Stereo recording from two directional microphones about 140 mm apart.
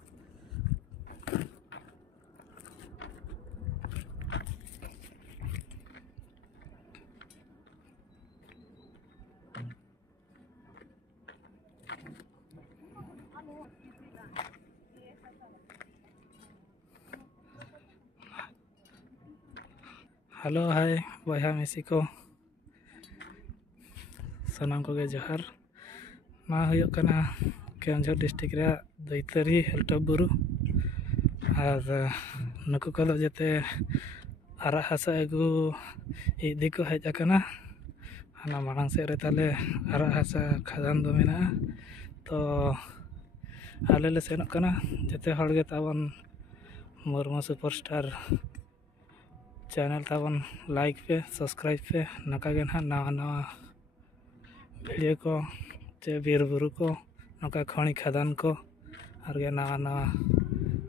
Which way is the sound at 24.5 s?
10° left (ahead or behind).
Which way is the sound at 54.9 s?
10° left (ahead or behind).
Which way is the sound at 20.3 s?
10° left (ahead or behind).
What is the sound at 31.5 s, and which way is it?
Speech, 15° left (ahead or behind).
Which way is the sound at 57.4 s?
25° left (ahead or behind).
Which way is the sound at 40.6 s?
10° left (ahead or behind).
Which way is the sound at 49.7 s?
15° left (ahead or behind).